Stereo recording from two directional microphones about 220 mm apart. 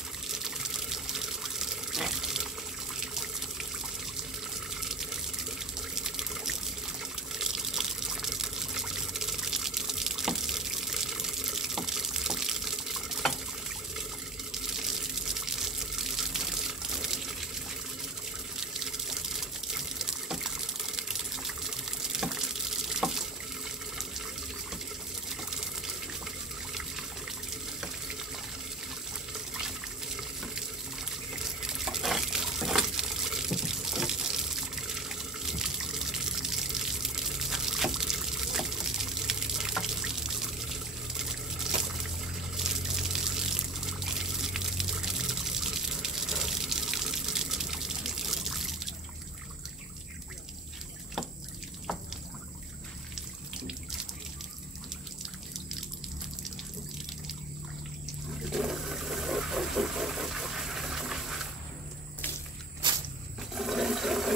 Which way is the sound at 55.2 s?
Centre (ahead or behind).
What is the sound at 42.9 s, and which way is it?
Water, centre (ahead or behind).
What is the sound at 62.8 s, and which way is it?
Walk, 20° right (ahead or behind).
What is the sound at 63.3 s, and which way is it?
Toilet flush, centre (ahead or behind).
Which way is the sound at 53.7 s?
Centre (ahead or behind).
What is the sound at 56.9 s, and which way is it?
Water, centre (ahead or behind).